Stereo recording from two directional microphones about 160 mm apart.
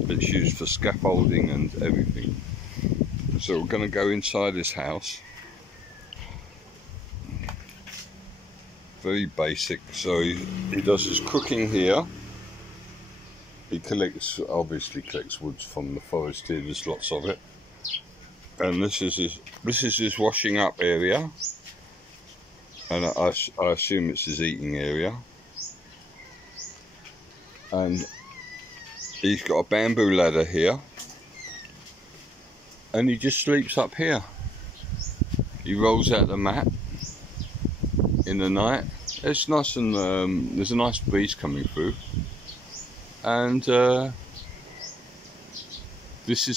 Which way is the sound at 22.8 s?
Centre (ahead or behind).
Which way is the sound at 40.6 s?
5° right (ahead or behind).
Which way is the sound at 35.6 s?
5° right (ahead or behind).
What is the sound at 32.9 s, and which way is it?
Speech, 5° right (ahead or behind).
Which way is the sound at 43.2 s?
5° right (ahead or behind).